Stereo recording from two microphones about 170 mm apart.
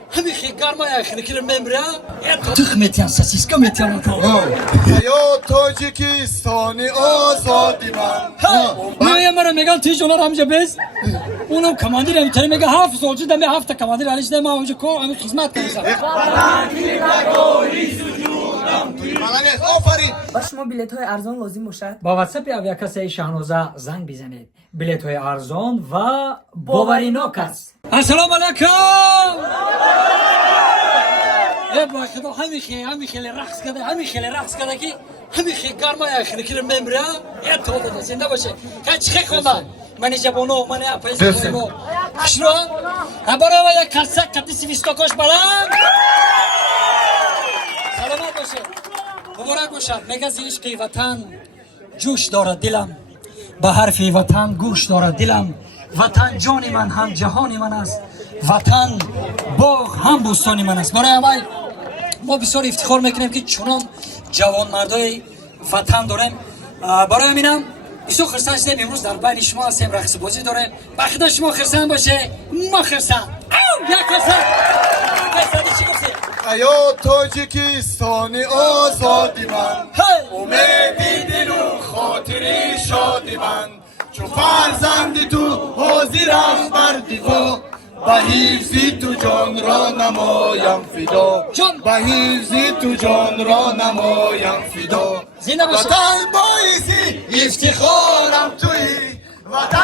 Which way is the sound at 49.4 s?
25° left (ahead or behind).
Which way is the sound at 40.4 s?
20° left (ahead or behind).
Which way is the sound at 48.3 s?
25° left (ahead or behind).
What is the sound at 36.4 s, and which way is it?
A man's voice, 20° left (ahead or behind).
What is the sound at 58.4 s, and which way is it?
A man's voice, 30° left (ahead or behind).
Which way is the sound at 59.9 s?
35° left (ahead or behind).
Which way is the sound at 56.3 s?
15° left (ahead or behind).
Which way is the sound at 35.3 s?
25° left (ahead or behind).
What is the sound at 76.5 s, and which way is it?
Speech, 20° left (ahead or behind).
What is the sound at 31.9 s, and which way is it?
A man's voice, 20° left (ahead or behind).